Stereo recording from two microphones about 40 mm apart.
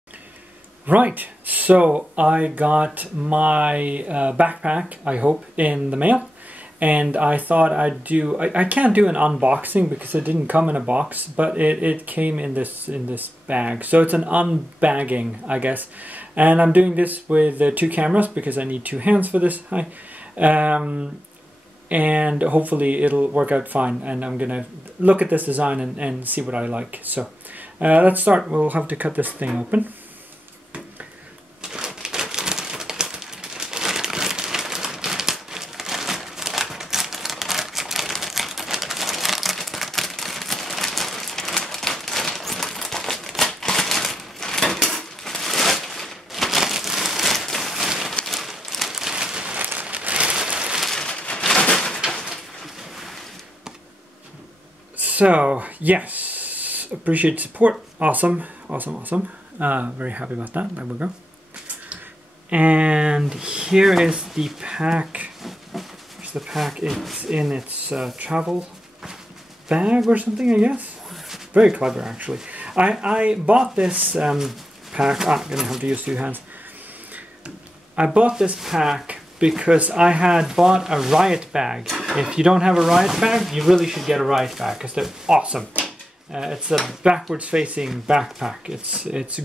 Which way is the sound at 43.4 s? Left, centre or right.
Centre.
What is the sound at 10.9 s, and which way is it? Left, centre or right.
Speech, right.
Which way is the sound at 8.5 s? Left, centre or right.
Right.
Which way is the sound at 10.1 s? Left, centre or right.
Right.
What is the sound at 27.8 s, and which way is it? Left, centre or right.
Speech, right.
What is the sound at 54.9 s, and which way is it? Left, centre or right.
Speech, right.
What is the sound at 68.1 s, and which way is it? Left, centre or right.
Speech, right.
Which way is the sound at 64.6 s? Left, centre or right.
Right.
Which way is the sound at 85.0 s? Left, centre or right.
Right.